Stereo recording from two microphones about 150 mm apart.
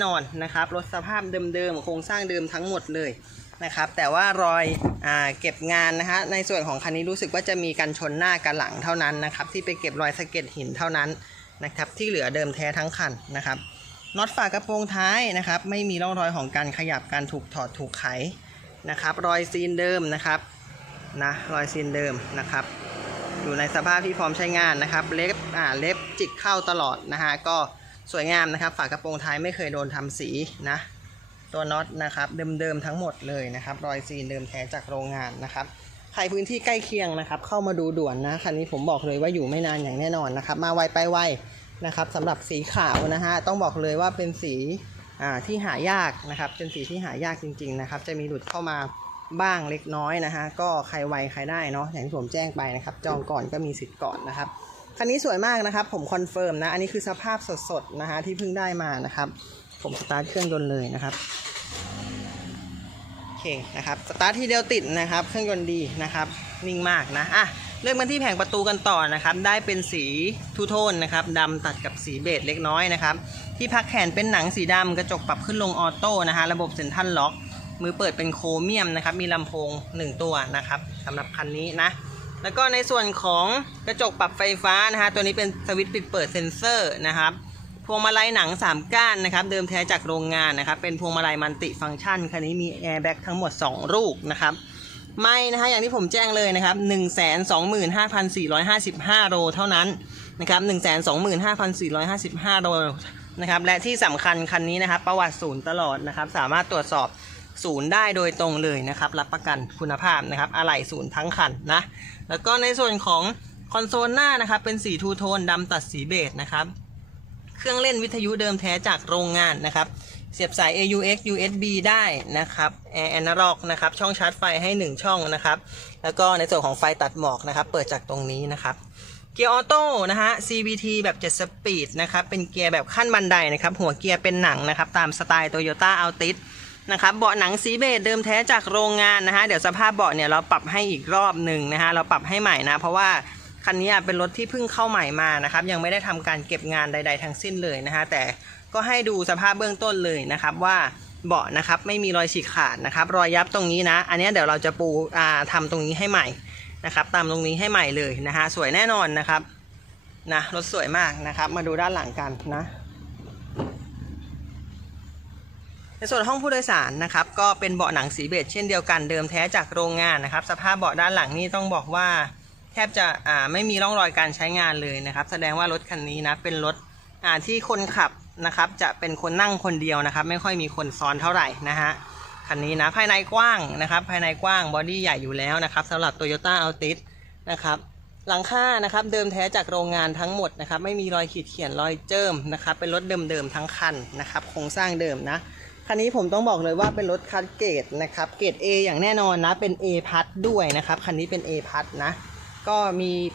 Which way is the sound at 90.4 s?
Centre (ahead or behind).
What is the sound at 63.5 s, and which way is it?
Speech, 5° right (ahead or behind).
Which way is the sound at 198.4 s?
50° right (ahead or behind).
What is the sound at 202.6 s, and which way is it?
A man's voice, 10° right (ahead or behind).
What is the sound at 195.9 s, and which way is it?
Speech, 20° right (ahead or behind).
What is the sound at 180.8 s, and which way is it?
A man's voice, 5° left (ahead or behind).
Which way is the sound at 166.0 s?
5° left (ahead or behind).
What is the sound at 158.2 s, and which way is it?
Speech, 10° left (ahead or behind).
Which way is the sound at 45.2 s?
10° right (ahead or behind).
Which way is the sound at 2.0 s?
Centre (ahead or behind).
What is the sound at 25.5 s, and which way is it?
A man's voice, 15° right (ahead or behind).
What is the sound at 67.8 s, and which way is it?
Speech, 5° left (ahead or behind).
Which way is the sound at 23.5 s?
5° left (ahead or behind).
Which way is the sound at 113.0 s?
5° right (ahead or behind).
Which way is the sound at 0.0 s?
Centre (ahead or behind).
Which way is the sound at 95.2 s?
20° right (ahead or behind).